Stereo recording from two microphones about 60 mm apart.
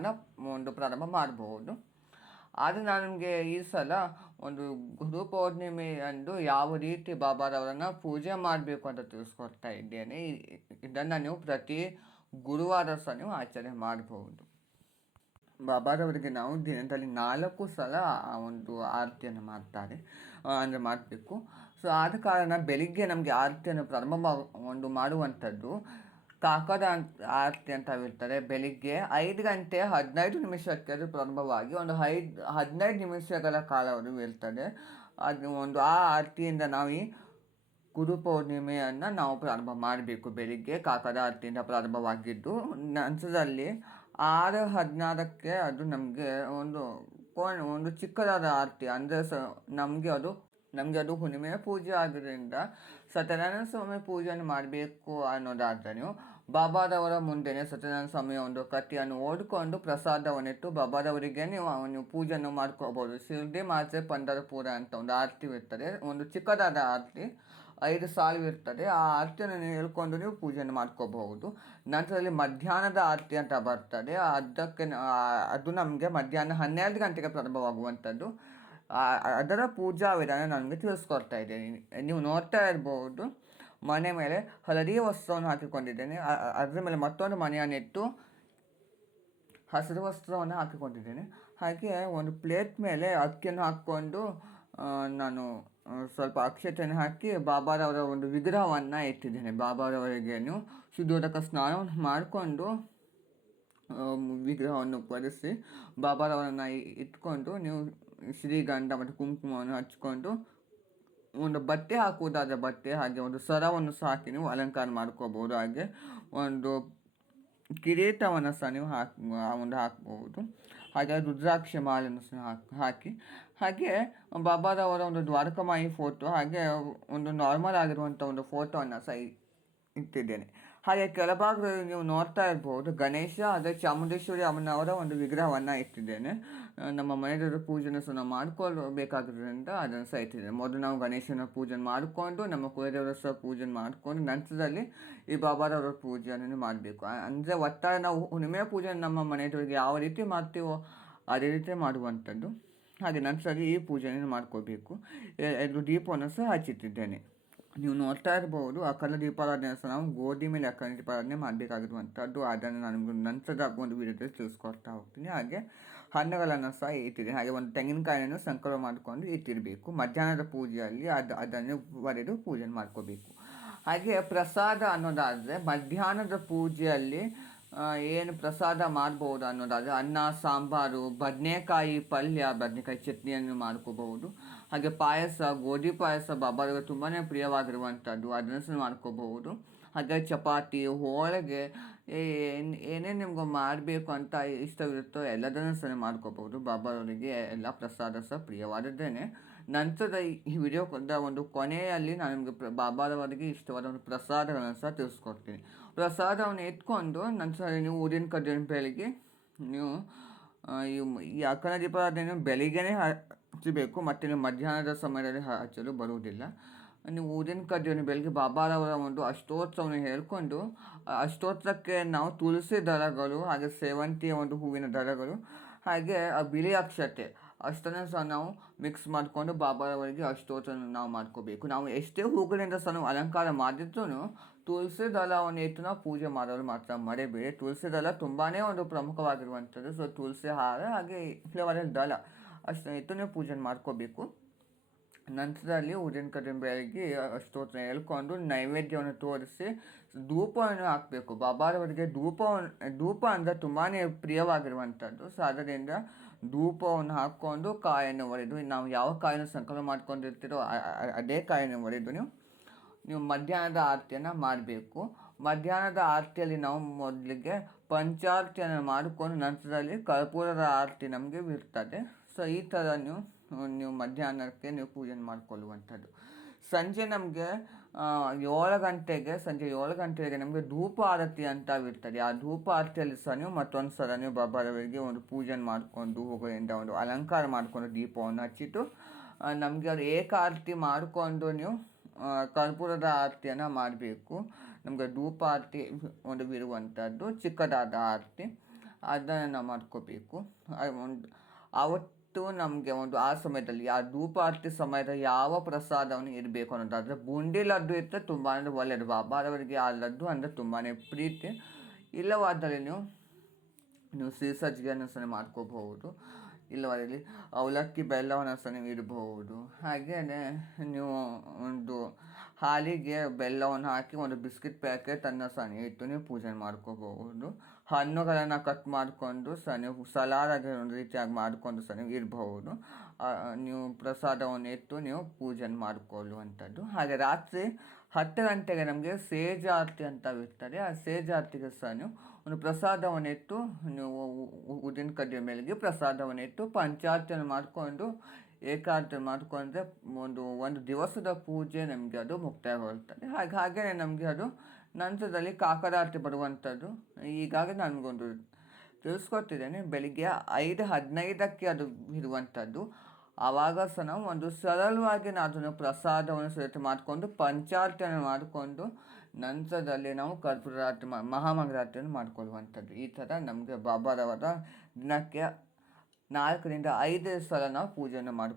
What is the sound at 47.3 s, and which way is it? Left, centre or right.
Speech, right.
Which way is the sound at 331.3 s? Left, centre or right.
Right.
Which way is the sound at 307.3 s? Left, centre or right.
Right.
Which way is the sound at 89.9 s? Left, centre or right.
Right.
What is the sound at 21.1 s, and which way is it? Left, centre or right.
Speech, right.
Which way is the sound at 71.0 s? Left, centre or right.
Right.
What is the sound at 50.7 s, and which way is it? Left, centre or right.
Speech, right.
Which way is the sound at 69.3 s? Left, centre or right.
Right.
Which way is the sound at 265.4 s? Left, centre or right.
Right.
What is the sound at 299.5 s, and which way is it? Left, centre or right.
Speech, right.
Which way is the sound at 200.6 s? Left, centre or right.
Right.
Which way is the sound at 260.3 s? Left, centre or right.
Right.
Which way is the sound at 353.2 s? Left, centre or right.
Right.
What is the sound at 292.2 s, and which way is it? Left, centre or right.
Speech, right.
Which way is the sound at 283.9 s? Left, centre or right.
Right.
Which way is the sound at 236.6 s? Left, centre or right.
Right.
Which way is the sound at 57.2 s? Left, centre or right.
Right.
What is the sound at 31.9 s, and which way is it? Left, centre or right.
Speech, right.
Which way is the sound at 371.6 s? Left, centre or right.
Right.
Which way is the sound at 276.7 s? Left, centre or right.
Right.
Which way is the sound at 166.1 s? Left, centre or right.
Right.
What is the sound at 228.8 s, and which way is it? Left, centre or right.
Speech, right.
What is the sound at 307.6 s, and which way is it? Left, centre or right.
Speech, right.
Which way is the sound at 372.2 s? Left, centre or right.
Right.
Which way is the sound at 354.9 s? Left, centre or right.
Right.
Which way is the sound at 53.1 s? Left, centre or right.
Right.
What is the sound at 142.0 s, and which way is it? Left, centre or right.
Speech, right.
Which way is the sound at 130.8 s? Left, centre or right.
Right.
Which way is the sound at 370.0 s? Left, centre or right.
Right.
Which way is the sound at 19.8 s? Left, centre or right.
Right.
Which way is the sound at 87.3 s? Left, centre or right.
Right.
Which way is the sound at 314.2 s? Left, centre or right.
Right.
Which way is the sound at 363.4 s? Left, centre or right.
Right.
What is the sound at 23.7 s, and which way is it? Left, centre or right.
Speech, right.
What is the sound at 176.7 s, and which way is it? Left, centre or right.
A man's voice, right.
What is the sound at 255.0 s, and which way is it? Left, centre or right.
Speech, right.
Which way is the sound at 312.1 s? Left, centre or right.
Right.